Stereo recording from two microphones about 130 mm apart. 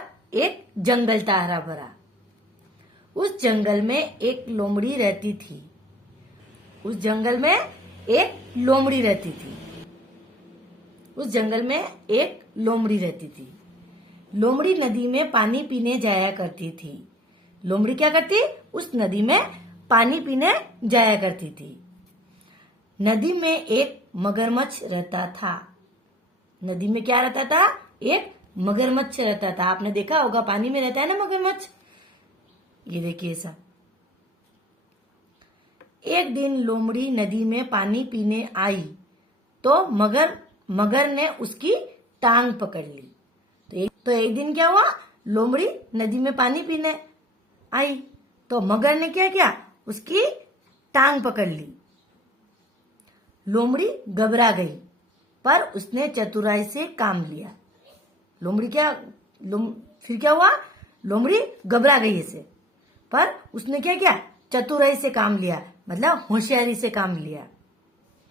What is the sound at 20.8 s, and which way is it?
A woman's voice, 35° right (ahead or behind).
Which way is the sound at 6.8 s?
35° right (ahead or behind).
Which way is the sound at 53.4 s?
35° right (ahead or behind).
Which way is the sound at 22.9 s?
40° right (ahead or behind).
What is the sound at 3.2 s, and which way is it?
A woman's voice, 40° right (ahead or behind).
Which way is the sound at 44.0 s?
35° right (ahead or behind).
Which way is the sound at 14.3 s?
40° right (ahead or behind).